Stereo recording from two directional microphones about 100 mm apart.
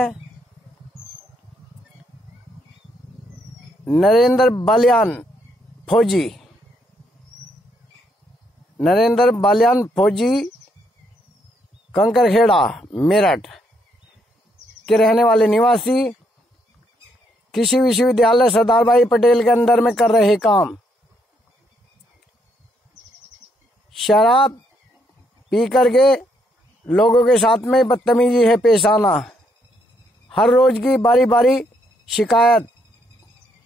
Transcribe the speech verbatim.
नरेंद्र बालियान फौजी, नरेंद्र बालियान फौजी कंकरखेड़ा मेरठ के रहने वाले निवासी, कृषि विश्वविद्यालय सरदार भाई पटेल के अंदर में कर रहे काम। शराब पी करके लोगों के साथ में बदतमीजी है पेश आना, हर रोज की बारी बारी शिकायत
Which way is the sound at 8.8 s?
Centre (ahead or behind).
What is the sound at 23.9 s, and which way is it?
Speech, centre (ahead or behind).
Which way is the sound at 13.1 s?
5° left (ahead or behind).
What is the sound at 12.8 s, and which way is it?
Speech, 20° left (ahead or behind).